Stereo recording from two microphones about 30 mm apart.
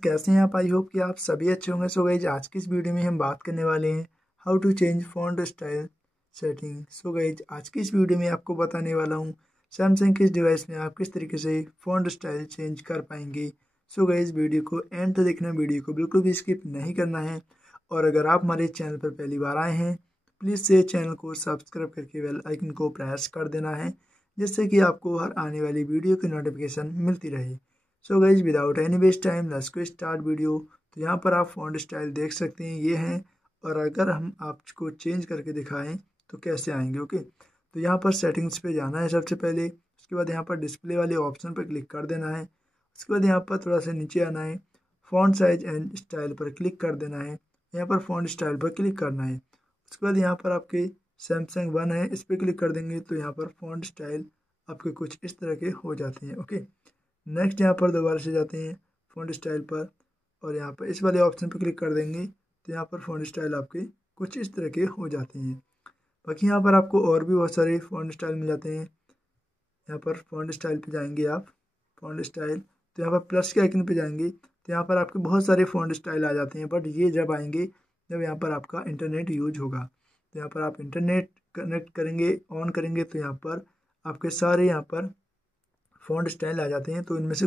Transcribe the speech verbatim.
कैसे हैं आप? आई होप कि आप सभी अच्छे होंगे। सो गाइज आज की इस वीडियो में हम बात करने वाले हैं how to change font style setting. So guys आज की इस वीडियो में आपको बताने वाला हूं सैमसंग के इस डिवाइस में आप किस तरीके से फॉन्ट स्टाइल चेंज कर पाएंगे। सो गाइज वीडियो को एंड तक देखना, वीडियो को बिल्कुल भी स्किप नहीं करना है। और अगर आप हमारे चैनल पर पहली बार आए हैं प्लीज़ से चैनल को सब्सक्राइब करके बेल आइकन को प्रेस कर देना है, जिससे कि आपको हर आने वाली वीडियो की नोटिफिकेशन मिलती रहे। So guys without any waste time let's go start video. तो यहाँ पर आप फॉन्ट स्टाइल देख सकते हैं, ये हैं। और अगर हम आपको चेंज करके दिखाएं तो कैसे आएंगे। ओके, तो यहाँ पर सेटिंग्स पे जाना है सबसे पहले। उसके बाद यहाँ पर डिस्प्ले वाले ऑप्शन पर क्लिक कर देना है। उसके बाद यहाँ पर थोड़ा सा नीचे आना है, फॉन्ट साइज एंड स्टाइल पर क्लिक कर देना है। यहाँ पर फॉन्ट स्टाइल पर क्लिक करना है। उसके बाद यहाँ पर आपके सैमसंग वन है, इस पर क्लिक कर देंगे तो यहाँ पर फॉन्ट स्टाइल आपके कुछ इस तरह के हो जाते हैं। ओके, नेक्स्ट यहाँ पर दोबारा से जाते हैं फॉन्ट स्टाइल पर और यहाँ पर इस वाले ऑप्शन पर क्लिक कर देंगे तो यहाँ पर फॉन्ट स्टाइल आपके कुछ इस तरह के हो जाते हैं। बाकी यहाँ पर आपको और भी बहुत सारे फॉन्ट स्टाइल मिल जाते हैं। यहाँ पर फॉन्ट स्टाइल पे जाएंगे आप, फॉन्ट स्टाइल तो यहाँ पर प्लस के आइकन पे जाएंगे तो यहाँ पर आपके बहुत सारे फॉन्ट स्टाइल आ जाते हैं। बट ये जब आएंगे जब यहाँ पर आपका इंटरनेट यूज होगा। तो यहाँ पर आप इंटरनेट कनेक्ट करेंगे, ऑन करेंगे तो यहाँ पर आपके सारे यहाँ पर फॉन्ट स्टाइल आ जाते हैं। तो इनमें से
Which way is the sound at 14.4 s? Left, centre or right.
Centre.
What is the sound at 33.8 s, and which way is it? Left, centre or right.
Speech, centre.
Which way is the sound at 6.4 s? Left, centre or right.
Left.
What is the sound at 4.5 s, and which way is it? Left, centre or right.
Speech, left.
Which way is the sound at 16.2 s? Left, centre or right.
Left.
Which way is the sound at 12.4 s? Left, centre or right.
Left.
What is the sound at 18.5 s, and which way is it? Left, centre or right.
Speech, left.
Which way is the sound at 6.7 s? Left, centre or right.
Left.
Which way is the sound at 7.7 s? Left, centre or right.
Centre.